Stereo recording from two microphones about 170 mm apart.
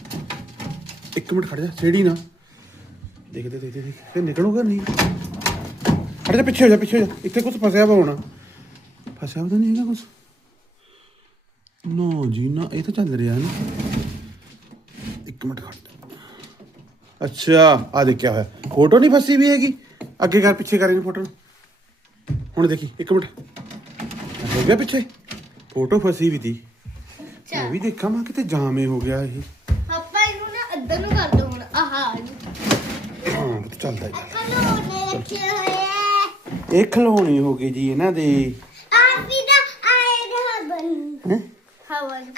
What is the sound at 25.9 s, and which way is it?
Speech, 20° right (ahead or behind).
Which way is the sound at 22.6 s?
25° right (ahead or behind).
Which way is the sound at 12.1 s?
35° right (ahead or behind).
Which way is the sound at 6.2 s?
5° right (ahead or behind).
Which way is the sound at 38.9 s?
90° left.